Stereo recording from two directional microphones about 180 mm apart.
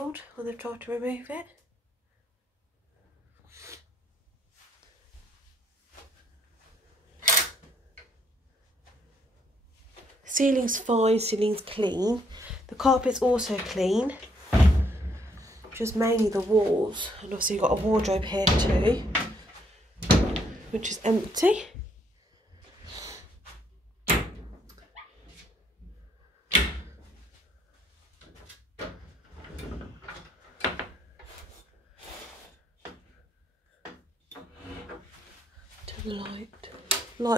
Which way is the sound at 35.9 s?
30° right (ahead or behind).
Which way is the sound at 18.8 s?
25° right (ahead or behind).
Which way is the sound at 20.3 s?
40° right (ahead or behind).